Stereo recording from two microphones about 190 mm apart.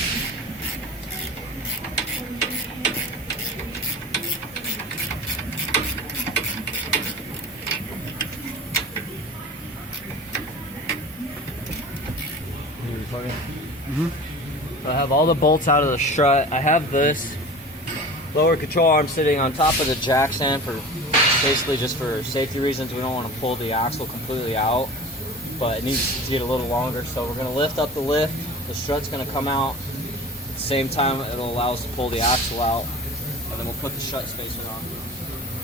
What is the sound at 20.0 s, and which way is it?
Speech, 20° left (ahead or behind).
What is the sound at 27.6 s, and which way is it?
Speech, 25° left (ahead or behind).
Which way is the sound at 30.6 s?
30° left (ahead or behind).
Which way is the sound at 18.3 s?
55° left (ahead or behind).